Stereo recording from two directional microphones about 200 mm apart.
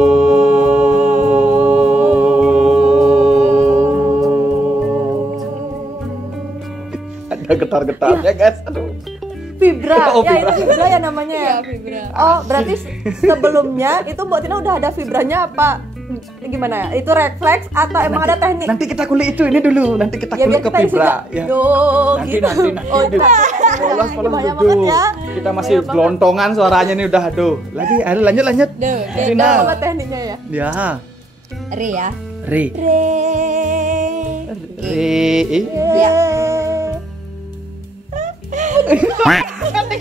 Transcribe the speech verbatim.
Ada getar-getarnya guys. Aduh. Vibra, oh, ya itu vibra ya namanya ya. Vibra. Oh berarti sebelumnya itu Mbak Tina udah ada vibranya apa? Gimana ya? Itu refleks atau emang nanti, ada teknik? Nanti kita kulik itu ini dulu, nanti kita ya, kulik ke vibra. Ya. Do, nanti, gitu. nanti nanti oh, nanti. Polos polos duduk. Ya. Kita masih gelontongan suaranya nih udah aduh. Lagi, ayo lanjut lanjut. Do, do. Apa tekniknya ya? Ya. Re ya. Re. Re. Re. Ya.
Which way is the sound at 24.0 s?
15° right (ahead or behind).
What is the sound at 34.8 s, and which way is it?
Speech, centre (ahead or behind).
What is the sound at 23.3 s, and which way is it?
Speech, 35° right (ahead or behind).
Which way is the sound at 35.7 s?
15° right (ahead or behind).